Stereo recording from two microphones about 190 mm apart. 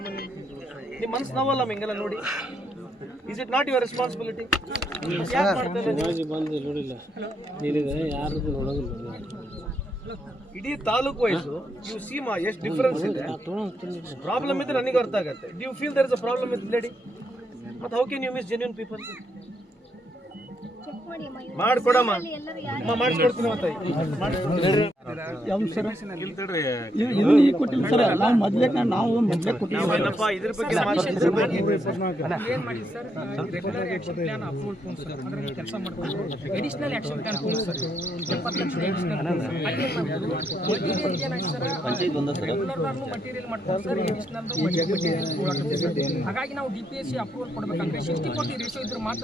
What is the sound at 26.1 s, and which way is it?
Speech, 15° left (ahead or behind).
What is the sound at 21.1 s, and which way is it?
Speech, 10° left (ahead or behind).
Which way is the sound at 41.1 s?
10° right (ahead or behind).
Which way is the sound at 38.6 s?
50° left (ahead or behind).